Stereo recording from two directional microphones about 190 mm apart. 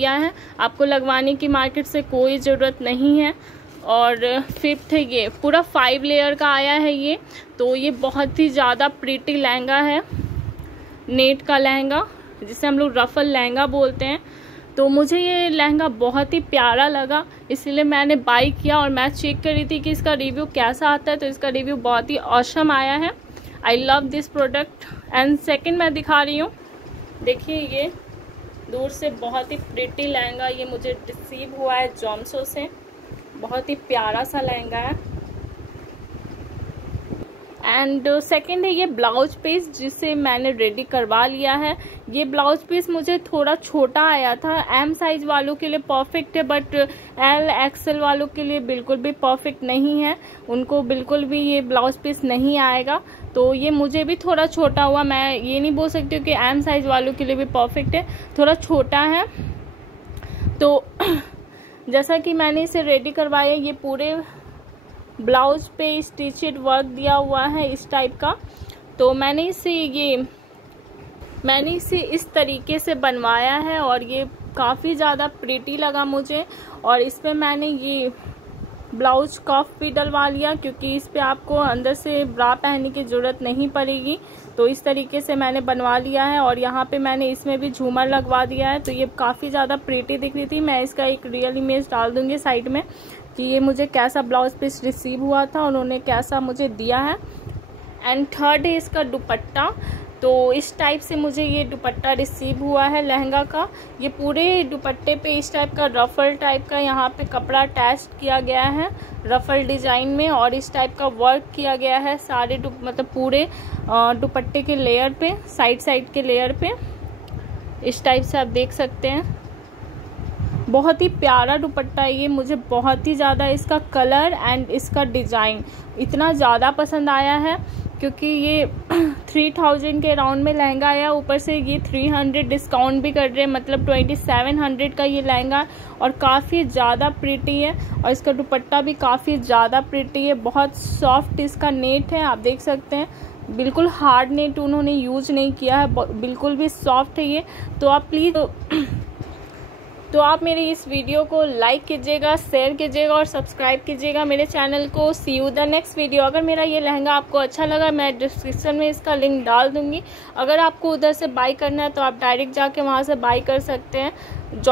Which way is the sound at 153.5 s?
15° right (ahead or behind).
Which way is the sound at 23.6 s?
5° right (ahead or behind).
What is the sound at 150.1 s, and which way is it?
A woman's voice, 10° right (ahead or behind).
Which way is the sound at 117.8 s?
5° right (ahead or behind).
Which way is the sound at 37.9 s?
10° right (ahead or behind).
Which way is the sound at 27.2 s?
20° left (ahead or behind).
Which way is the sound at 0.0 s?
5° right (ahead or behind).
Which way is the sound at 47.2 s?
10° right (ahead or behind).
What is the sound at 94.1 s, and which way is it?
A woman's voice, 15° right (ahead or behind).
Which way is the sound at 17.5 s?
Centre (ahead or behind).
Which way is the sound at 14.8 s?
15° left (ahead or behind).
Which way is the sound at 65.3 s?
10° right (ahead or behind).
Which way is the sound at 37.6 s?
15° right (ahead or behind).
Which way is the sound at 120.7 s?
15° right (ahead or behind).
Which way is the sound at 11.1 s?
5° right (ahead or behind).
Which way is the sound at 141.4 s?
15° right (ahead or behind).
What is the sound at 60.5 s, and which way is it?
A woman's voice, 5° right (ahead or behind).